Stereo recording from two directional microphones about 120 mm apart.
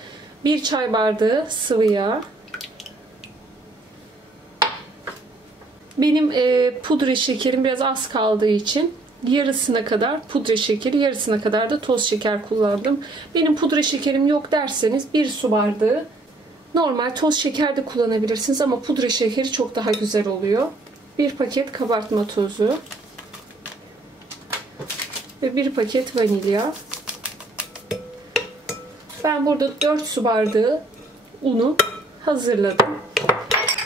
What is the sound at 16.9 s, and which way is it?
A woman's voice, 40° right (ahead or behind).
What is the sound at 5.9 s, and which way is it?
Speech, 35° right (ahead or behind).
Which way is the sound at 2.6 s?
Centre (ahead or behind).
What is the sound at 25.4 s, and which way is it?
A woman's voice, 35° right (ahead or behind).